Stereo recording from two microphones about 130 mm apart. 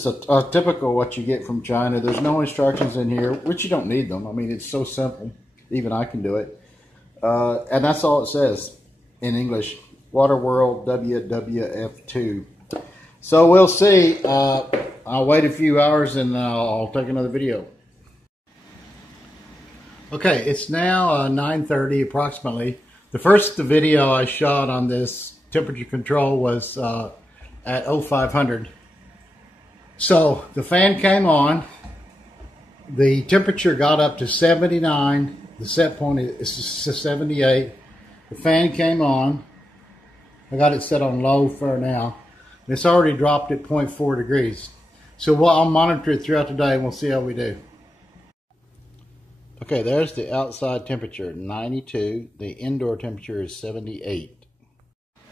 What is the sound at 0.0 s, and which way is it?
Speech, 15° left (ahead or behind).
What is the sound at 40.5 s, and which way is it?
Speech, 10° left (ahead or behind).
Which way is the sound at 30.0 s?
10° left (ahead or behind).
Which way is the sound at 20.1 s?
10° left (ahead or behind).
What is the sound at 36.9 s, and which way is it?
Speech, 5° left (ahead or behind).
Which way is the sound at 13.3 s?
15° left (ahead or behind).